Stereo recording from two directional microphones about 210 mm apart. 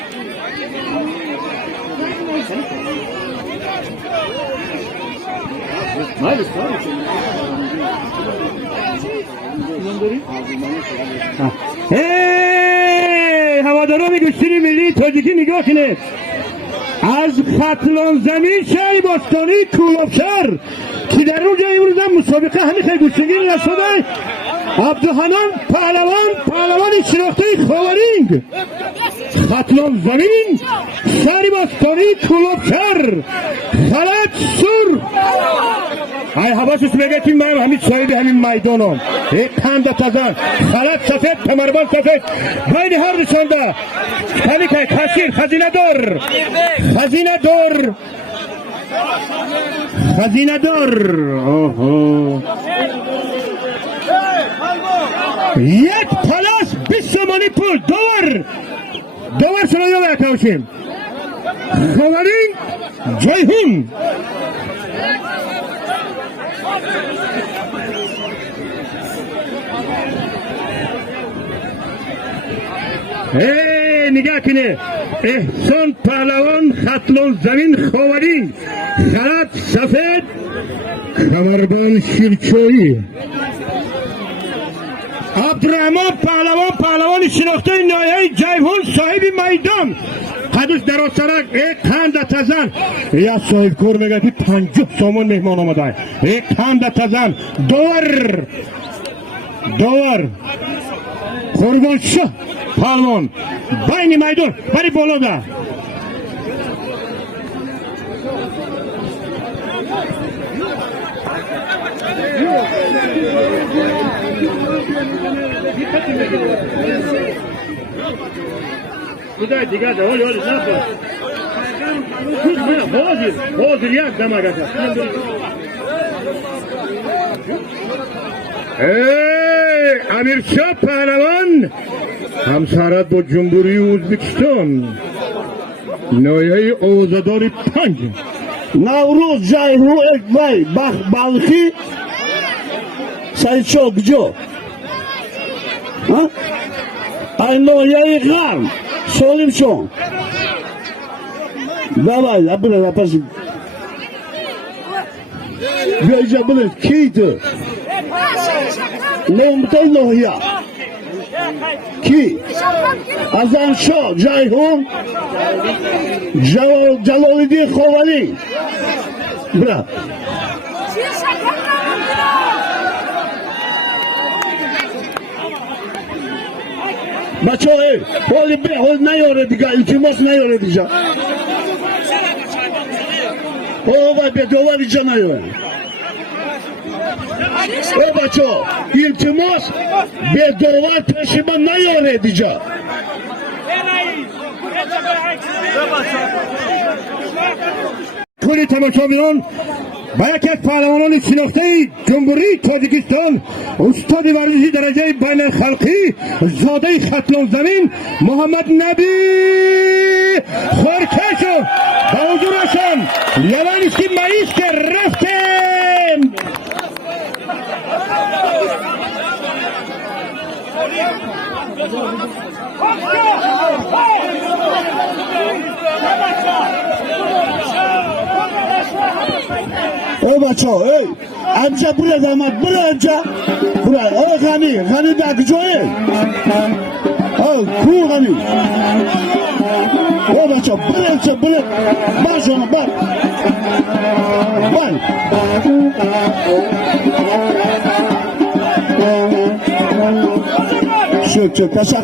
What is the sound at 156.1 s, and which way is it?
A man's voice, 45° right (ahead or behind).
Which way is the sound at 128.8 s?
45° right (ahead or behind).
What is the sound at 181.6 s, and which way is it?
Chatter, 55° left (ahead or behind).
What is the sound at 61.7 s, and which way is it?
A man's voice, 45° right (ahead or behind).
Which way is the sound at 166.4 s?
40° right (ahead or behind).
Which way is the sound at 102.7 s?
30° right (ahead or behind).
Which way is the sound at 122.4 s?
45° right (ahead or behind).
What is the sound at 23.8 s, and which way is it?
A man's voice, 20° right (ahead or behind).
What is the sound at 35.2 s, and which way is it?
Speech, 25° left (ahead or behind).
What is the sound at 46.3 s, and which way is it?
A man's voice, 30° left (ahead or behind).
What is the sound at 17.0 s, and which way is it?
A man's voice, 25° right (ahead or behind).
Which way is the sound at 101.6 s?
40° right (ahead or behind).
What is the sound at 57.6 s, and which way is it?
Speech, 35° right (ahead or behind).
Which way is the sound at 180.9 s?
55° left (ahead or behind).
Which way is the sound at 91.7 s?
45° right (ahead or behind).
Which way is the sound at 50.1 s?
20° right (ahead or behind).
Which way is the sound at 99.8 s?
35° right (ahead or behind).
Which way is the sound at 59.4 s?
45° right (ahead or behind).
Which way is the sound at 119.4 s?
50° right (ahead or behind).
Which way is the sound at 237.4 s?
40° right (ahead or behind).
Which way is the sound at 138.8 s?
35° right (ahead or behind).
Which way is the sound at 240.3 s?
40° right (ahead or behind).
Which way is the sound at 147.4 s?
30° right (ahead or behind).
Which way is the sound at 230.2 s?
35° right (ahead or behind).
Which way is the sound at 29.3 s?
25° right (ahead or behind).